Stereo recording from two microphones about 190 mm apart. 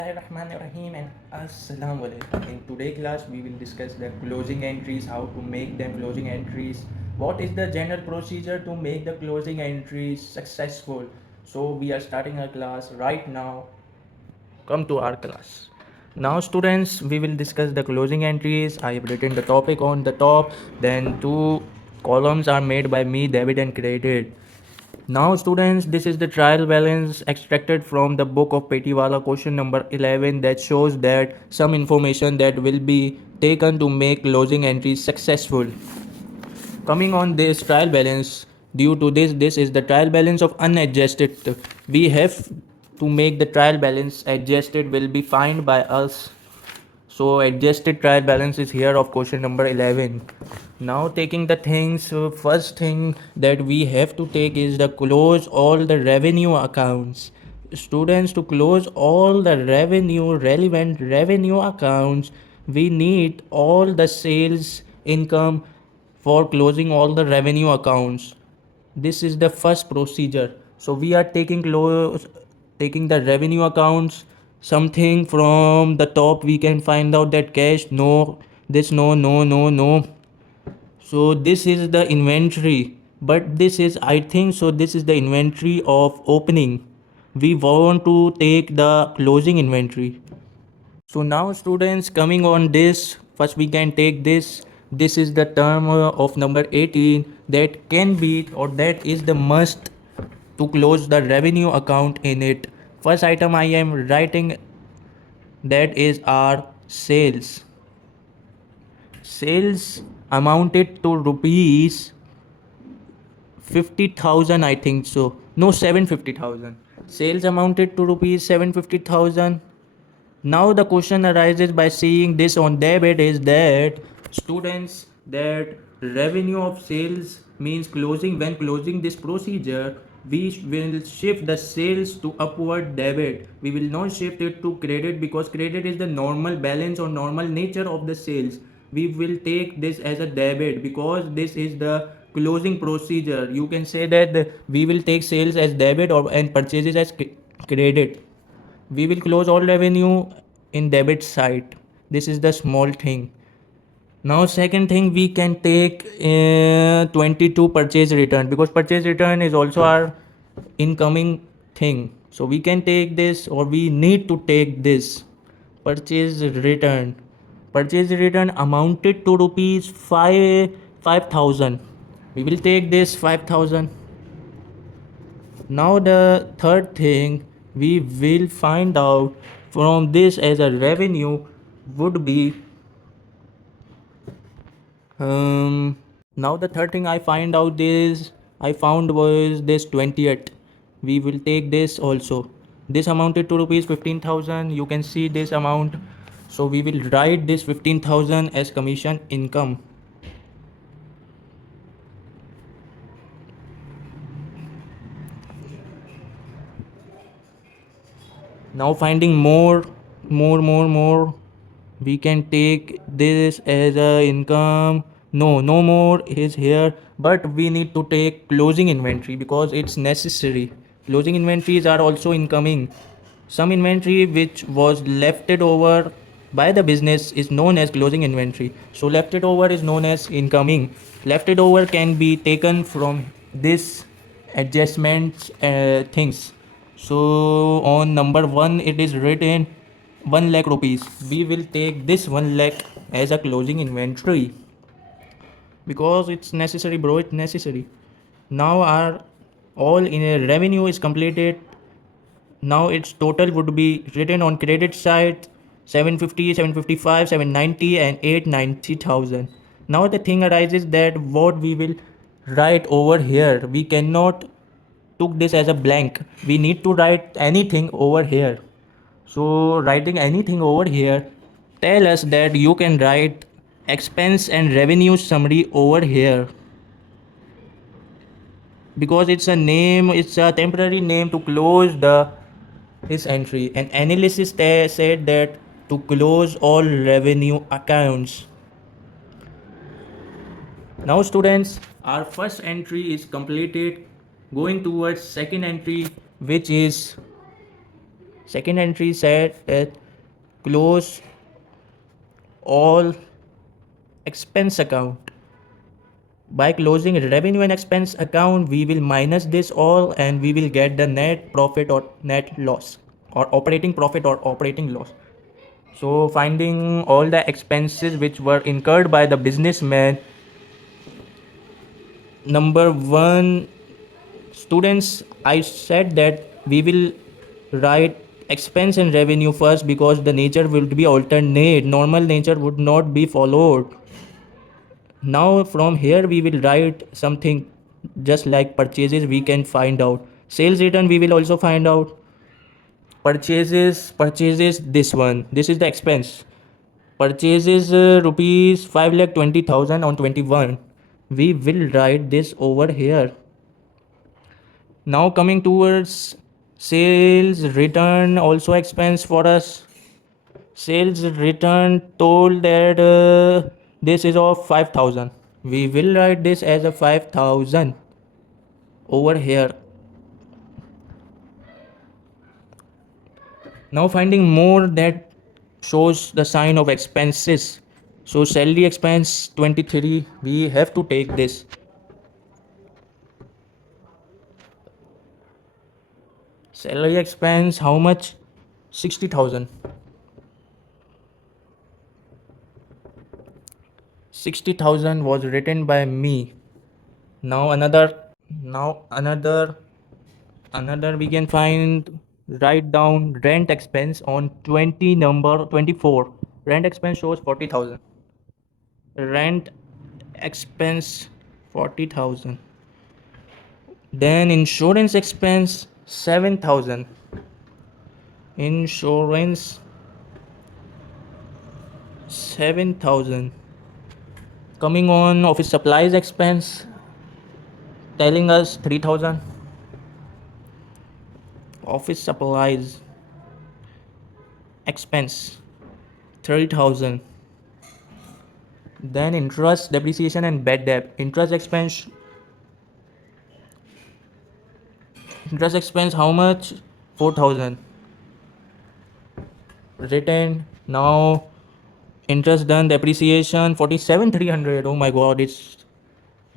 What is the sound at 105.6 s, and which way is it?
Speech, 40° left (ahead or behind).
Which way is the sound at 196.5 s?
20° left (ahead or behind).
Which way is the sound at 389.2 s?
20° left (ahead or behind).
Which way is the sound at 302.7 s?
45° left (ahead or behind).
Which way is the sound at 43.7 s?
20° right (ahead or behind).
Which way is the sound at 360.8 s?
35° left (ahead or behind).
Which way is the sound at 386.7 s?
40° left (ahead or behind).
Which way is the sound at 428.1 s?
25° left (ahead or behind).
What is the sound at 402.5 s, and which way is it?
Speech, 60° left (ahead or behind).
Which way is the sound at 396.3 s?
30° left (ahead or behind).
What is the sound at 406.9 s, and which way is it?
Speech, 15° left (ahead or behind).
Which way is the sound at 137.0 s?
10° left (ahead or behind).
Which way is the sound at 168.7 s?
30° left (ahead or behind).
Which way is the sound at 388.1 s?
45° left (ahead or behind).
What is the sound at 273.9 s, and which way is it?
Speech, 50° left (ahead or behind).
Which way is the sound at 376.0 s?
40° left (ahead or behind).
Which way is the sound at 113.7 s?
45° left (ahead or behind).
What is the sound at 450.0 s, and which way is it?
Speech, 25° left (ahead or behind).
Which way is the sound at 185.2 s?
30° left (ahead or behind).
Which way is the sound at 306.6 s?
45° left (ahead or behind).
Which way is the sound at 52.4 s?
20° left (ahead or behind).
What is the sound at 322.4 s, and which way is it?
Speech, 35° left (ahead or behind).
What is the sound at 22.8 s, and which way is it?
Speech, 5° left (ahead or behind).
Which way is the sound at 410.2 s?
50° left (ahead or behind).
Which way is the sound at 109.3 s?
15° left (ahead or behind).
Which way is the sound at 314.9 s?
15° left (ahead or behind).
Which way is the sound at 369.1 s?
45° left (ahead or behind).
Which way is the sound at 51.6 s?
10° left (ahead or behind).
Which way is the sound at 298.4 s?
40° left (ahead or behind).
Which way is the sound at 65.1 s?
30° left (ahead or behind).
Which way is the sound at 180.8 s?
15° left (ahead or behind).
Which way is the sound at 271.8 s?
45° left (ahead or behind).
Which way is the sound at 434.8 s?
40° left (ahead or behind).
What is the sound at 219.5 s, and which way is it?
A man's voice, 25° left (ahead or behind).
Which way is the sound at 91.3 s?
15° left (ahead or behind).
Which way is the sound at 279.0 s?
50° left (ahead or behind).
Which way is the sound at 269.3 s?
10° left (ahead or behind).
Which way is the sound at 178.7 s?
25° left (ahead or behind).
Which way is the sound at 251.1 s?
35° left (ahead or behind).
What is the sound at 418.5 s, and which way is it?
Speech, 45° left (ahead or behind).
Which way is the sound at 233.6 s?
15° left (ahead or behind).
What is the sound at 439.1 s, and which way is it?
Speech, 20° left (ahead or behind).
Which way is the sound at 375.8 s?
20° left (ahead or behind).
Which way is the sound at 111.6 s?
40° left (ahead or behind).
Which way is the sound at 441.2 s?
25° left (ahead or behind).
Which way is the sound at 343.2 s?
10° left (ahead or behind).